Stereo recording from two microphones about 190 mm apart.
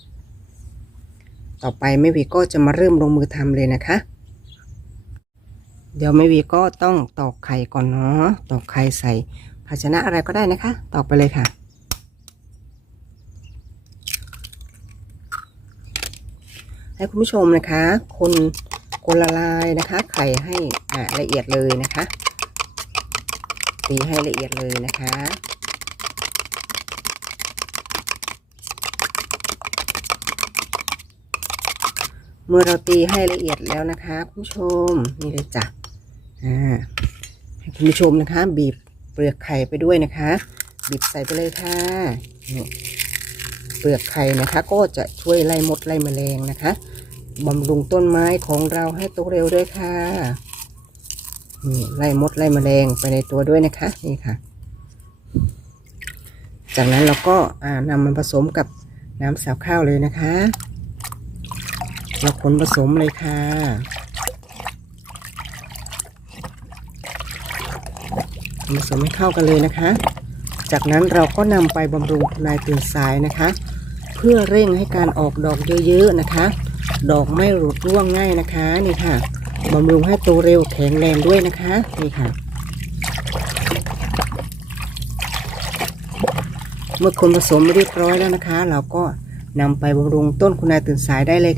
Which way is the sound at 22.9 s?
5° right (ahead or behind).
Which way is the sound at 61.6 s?
Centre (ahead or behind).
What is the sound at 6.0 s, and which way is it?
Speech, 30° right (ahead or behind).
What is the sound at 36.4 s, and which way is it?
Speech, 35° right (ahead or behind).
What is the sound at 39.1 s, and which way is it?
Speech, centre (ahead or behind).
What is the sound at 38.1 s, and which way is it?
Speech, 30° right (ahead or behind).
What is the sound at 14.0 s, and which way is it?
Chewing, 15° right (ahead or behind).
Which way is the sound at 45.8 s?
15° right (ahead or behind).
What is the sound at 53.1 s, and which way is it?
Speech, 30° right (ahead or behind).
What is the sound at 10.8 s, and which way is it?
Speech, 40° right (ahead or behind).